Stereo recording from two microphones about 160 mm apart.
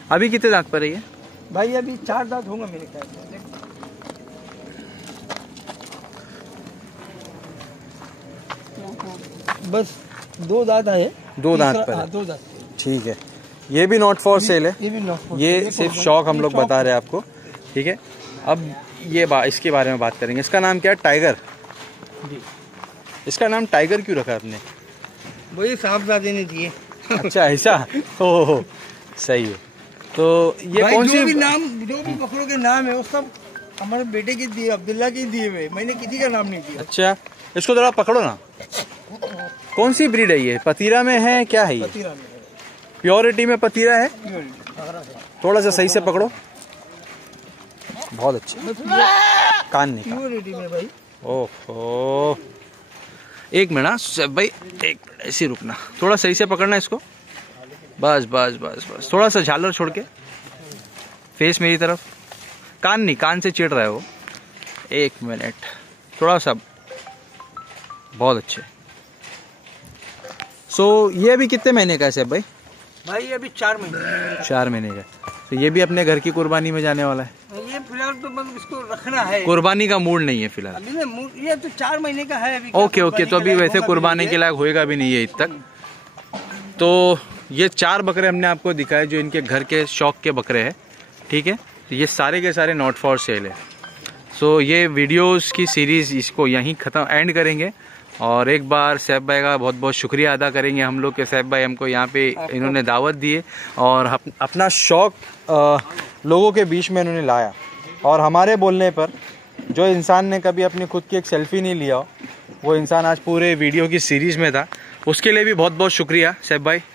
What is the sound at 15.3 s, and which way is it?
Speech, 15° left (ahead or behind).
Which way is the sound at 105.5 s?
Centre (ahead or behind).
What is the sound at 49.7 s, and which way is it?
Speech, 20° left (ahead or behind).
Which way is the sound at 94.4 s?
5° left (ahead or behind).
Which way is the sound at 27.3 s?
15° left (ahead or behind).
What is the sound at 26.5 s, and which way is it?
Speech, 70° left (ahead or behind).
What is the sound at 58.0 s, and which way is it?
Speech, 10° left (ahead or behind).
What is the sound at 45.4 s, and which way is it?
Speech, 15° left (ahead or behind).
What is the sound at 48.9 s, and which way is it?
Speech, 90° left.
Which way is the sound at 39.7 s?
15° left (ahead or behind).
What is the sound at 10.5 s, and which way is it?
Speech, 40° right (ahead or behind).